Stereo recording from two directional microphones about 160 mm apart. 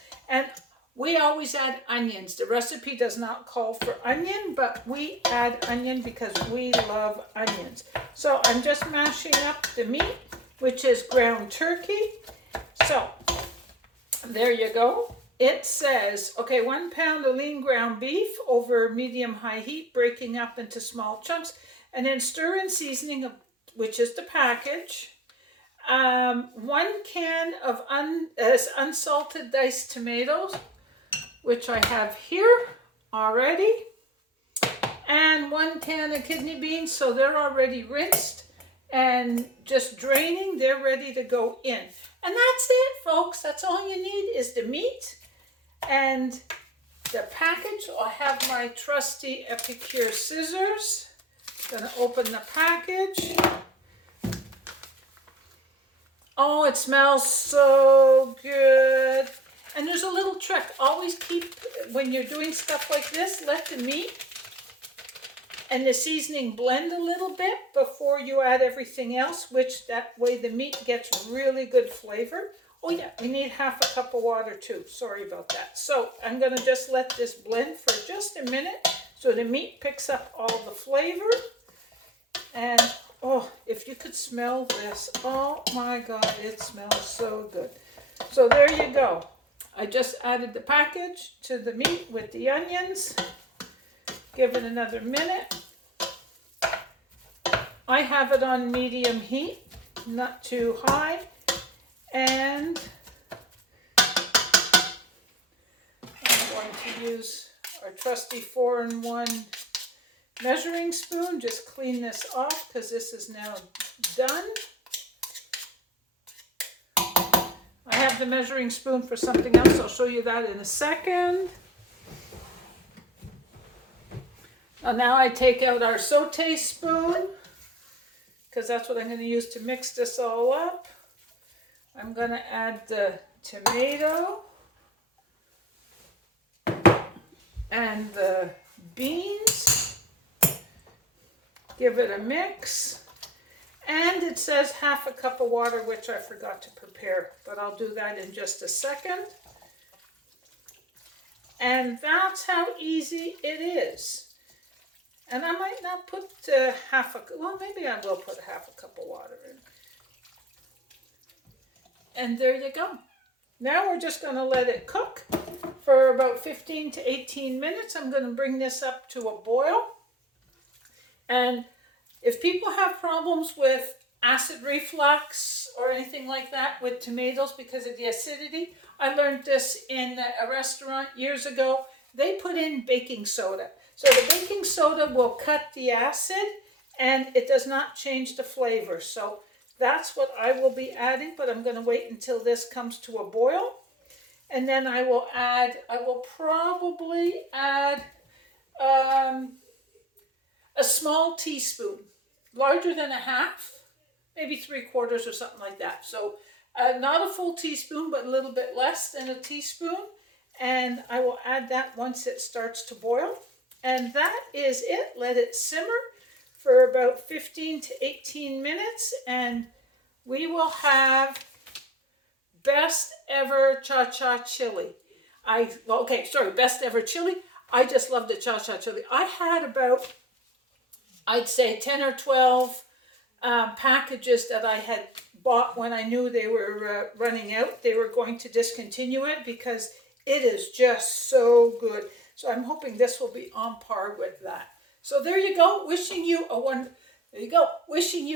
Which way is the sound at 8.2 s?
25° right (ahead or behind).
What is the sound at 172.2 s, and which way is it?
A woman's voice, 30° right (ahead or behind).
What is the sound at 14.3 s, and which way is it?
Speech, 30° right (ahead or behind).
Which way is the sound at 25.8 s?
25° right (ahead or behind).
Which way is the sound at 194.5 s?
20° right (ahead or behind).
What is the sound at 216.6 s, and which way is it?
A woman's voice, 25° right (ahead or behind).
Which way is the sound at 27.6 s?
25° right (ahead or behind).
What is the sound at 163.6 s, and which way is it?
A woman's voice, 20° right (ahead or behind).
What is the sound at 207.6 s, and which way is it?
A woman's voice, 30° right (ahead or behind).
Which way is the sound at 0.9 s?
35° right (ahead or behind).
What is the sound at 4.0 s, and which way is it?
Speech, 25° right (ahead or behind).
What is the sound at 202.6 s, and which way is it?
Speech, 30° right (ahead or behind).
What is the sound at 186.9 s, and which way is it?
Speech, 25° right (ahead or behind).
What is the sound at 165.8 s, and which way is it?
A woman's voice, 30° right (ahead or behind).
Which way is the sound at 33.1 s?
30° right (ahead or behind).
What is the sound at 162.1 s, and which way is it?
A woman's voice, 35° right (ahead or behind).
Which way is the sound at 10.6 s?
25° right (ahead or behind).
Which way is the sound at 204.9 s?
30° right (ahead or behind).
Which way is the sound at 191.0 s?
30° right (ahead or behind).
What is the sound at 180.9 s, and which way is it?
Speech, 30° right (ahead or behind).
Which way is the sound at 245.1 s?
30° right (ahead or behind).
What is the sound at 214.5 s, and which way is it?
A woman's voice, 25° right (ahead or behind).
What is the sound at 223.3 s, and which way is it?
Speech, 30° right (ahead or behind).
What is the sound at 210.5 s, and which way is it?
Speech, 25° right (ahead or behind).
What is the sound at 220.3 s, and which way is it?
A woman's voice, 25° right (ahead or behind).